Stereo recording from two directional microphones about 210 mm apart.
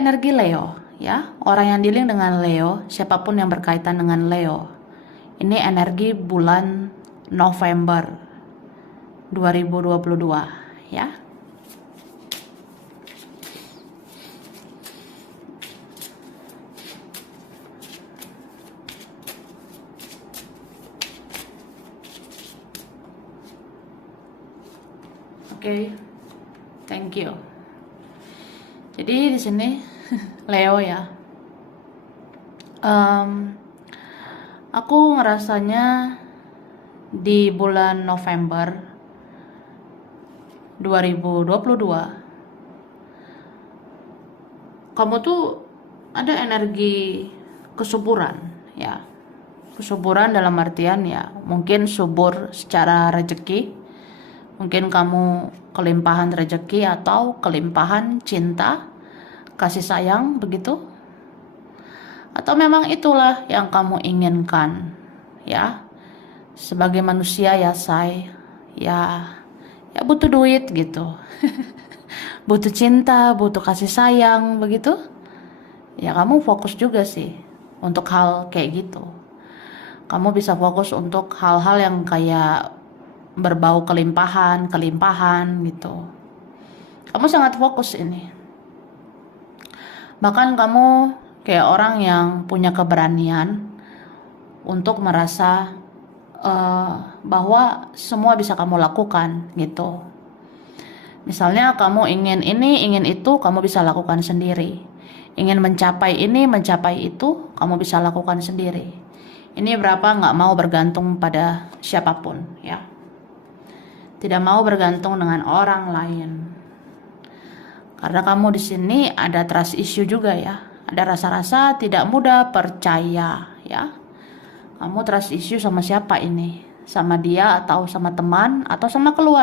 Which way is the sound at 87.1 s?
50° left (ahead or behind).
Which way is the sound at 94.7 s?
50° left (ahead or behind).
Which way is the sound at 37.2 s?
50° left (ahead or behind).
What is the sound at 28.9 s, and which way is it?
A woman's voice, 55° left (ahead or behind).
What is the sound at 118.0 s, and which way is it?
A woman's voice, 60° left (ahead or behind).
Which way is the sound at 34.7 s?
50° left (ahead or behind).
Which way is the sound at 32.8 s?
50° left (ahead or behind).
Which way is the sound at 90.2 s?
55° left (ahead or behind).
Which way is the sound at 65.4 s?
55° left (ahead or behind).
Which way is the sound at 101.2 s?
55° left (ahead or behind).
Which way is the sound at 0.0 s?
50° left (ahead or behind).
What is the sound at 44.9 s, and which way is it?
A woman's voice, 50° left (ahead or behind).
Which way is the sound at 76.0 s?
55° left (ahead or behind).